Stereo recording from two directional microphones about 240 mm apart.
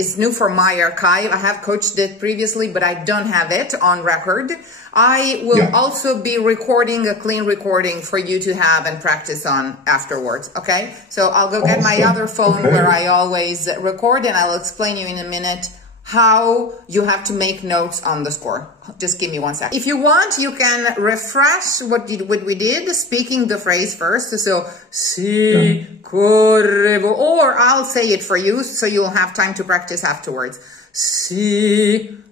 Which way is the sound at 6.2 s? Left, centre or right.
Centre.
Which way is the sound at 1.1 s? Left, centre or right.
Centre.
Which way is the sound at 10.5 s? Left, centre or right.
Centre.